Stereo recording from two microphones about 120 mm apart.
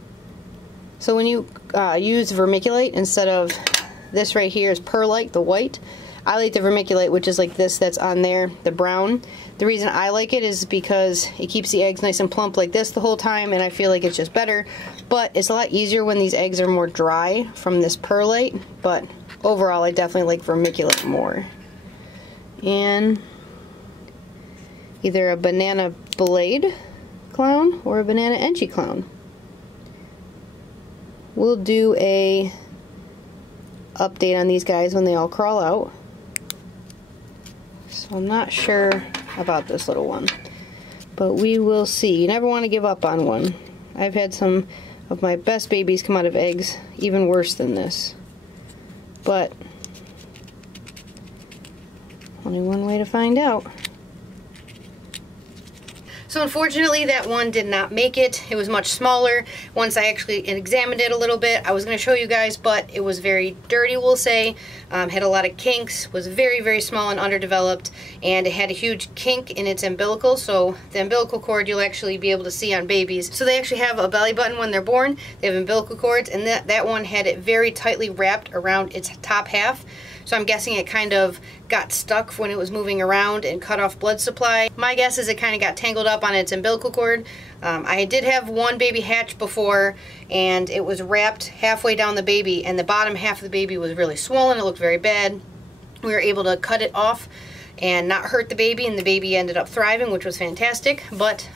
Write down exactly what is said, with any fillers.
So when you uh, use vermiculite instead of this right here is perlite, the white, I like the vermiculite, which is like this that's on there, the brown. The reason I like it is because it keeps the eggs nice and plump like this the whole time, and I feel like it's just better. But it's a lot easier when these eggs are more dry from this perlite, but overall I definitely like vermiculite more. And either a banana blade clown or a banana enchi clown. We'll do a update on these guys when they all crawl out. So I'm not sure about this little one, but we will see. You never want to give up on one. I've had some of my best babies come out of eggs even worse than this. But only one way to find out. So unfortunately that one did not make it. It was much smaller. Once I actually examined it a little bit, I was going to show you guys, but it was very dirty, we'll say. Um, had a lot of kinks, was very, very small and underdeveloped, and it had a huge kink in its umbilical, so the umbilical cord you'll actually be able to see on babies. So they actually have a belly button when they're born, they have umbilical cords, and that, that one had it very tightly wrapped around its top half. So I'm guessing it kind of got stuck when it was moving around and cut off blood supply. My guess is it kind of got tangled up on its umbilical cord. Um, I did have one baby hatch before, and it was wrapped halfway down the baby, and the bottom half of the baby was really swollen. It looked very bad. We were able to cut it off and not hurt the baby, and the baby ended up thriving, which was fantastic. But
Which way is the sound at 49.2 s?
30° left (ahead or behind).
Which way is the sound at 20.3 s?
30° left (ahead or behind).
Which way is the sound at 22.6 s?
35° left (ahead or behind).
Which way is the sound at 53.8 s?
5° left (ahead or behind).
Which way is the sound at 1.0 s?
30° left (ahead or behind).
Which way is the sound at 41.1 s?
35° left (ahead or behind).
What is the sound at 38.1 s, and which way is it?
Speech, 40° left (ahead or behind).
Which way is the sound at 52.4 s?
40° left (ahead or behind).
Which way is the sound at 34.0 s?
25° left (ahead or behind).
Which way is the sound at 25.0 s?
40° left (ahead or behind).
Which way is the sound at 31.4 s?
25° left (ahead or behind).